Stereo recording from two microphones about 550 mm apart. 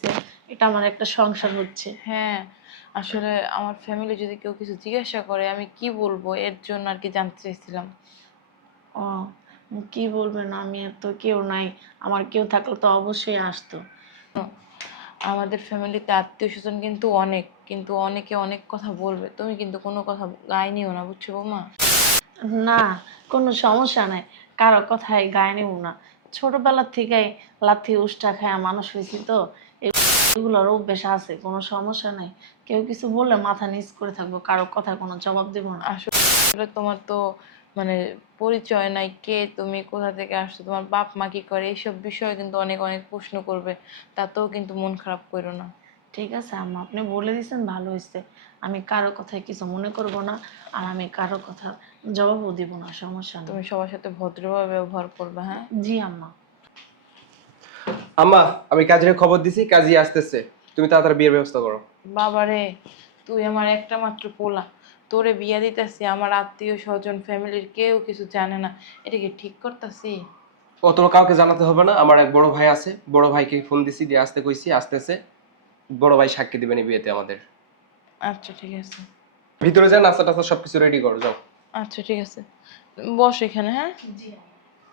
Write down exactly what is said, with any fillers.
লাগছে, এটা আমার একটা সংসার হচ্ছে। হ্যাঁ আসলে আমার ফ্যামিলি যদি কেউ কিছু জিজ্ঞাসা করে আমি কি বলবো, এর জন্য আর কি জানতে চাইছিলাম। ও কি বলবেন, আমি তো কেউ নাই, আমার কেউ থাকলে তো অবশ্যই আসতো। আমাদের ফ্যামিলিতে আত্মীয় স্বজন কিন্তু অনেক, কিন্তু অনেকে অনেক কথা বলবে, তুমি কিন্তু কোনো কথা গায়ে নিও না, বুঝছো বৌমা? না কোনো সমস্যা নাই, কারো কথাই গায়ে নিও না। ছোটবেলার থেকেই লাথি উষ্টা খায়া মানুষ হয়েছি তো, এগুলোর অভ্যেস আছে, কোনো সমস্যা নাই। কেউ কিছু বললে মাথা নিচ করে থাকবো, কারো কথা কোনো জবাব দেবো না। আসলে তোমার তো মানে পরিচয় নাই, কে তুমি, কোথা থেকে আসছো, তোমার বাপ মা কি করে, এইসব বিষয়ে কিন্তু অনেক অনেক প্রশ্ন করবে, তাতেও কিন্তু মন খারাপ করো না। ঠিক আছে আম্মা, আপনি বলে দিয়েছেন ভালো হয়েছে, আমি কারো কথায় কিছু মনে করব না, আর আমি কারো কথা জবাবও দিব না, সমস্যা নেই। তুমি সবার সাথে ভদ্রভাবে ব্যবহার করবে। হ্যাঁ জি আম্মা। আম্মা আমি কাজের খবর দিছি, কাজী আসতেছে, তুমি তাড়াতাড়ি বিয়ের ব্যবস্থা করো। বাবারে তুই আমার একটা মাত্র পোলা, তোরে বিয়া দিতেছি, আমার আত্মীয় স্বজন ফ্যামিলির কেউ কিছু জানে না, এটাকে ঠিক করতেছি? ও তোর কাউকে জানাতে হবে না, আমার এক বড় ভাই আছে, বড় ভাইকে ফোন দিছি, দিয়ে আসতে কইছি, আসতেছে, বড় ভাই সাক্ষী দিবেন এই বিয়েতে আমাদের। আচ্ছা ঠিক আছে, ভিতরে যা, নাস্তা টাস্তা সবকিছু রেডি করো, যাও। আচ্ছা ঠিক আছে, বস এখানে। হ্যাঁ জি।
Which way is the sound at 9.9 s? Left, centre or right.
Right.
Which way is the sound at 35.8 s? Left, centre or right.
Left.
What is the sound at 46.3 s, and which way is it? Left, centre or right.
A woman's voice, right.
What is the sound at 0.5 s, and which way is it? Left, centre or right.
Speech, right.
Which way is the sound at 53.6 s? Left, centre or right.
Left.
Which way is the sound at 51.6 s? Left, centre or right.
Right.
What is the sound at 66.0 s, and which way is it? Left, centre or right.
A woman's voice, left.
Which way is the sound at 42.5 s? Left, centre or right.
Left.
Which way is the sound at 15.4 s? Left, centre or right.
Left.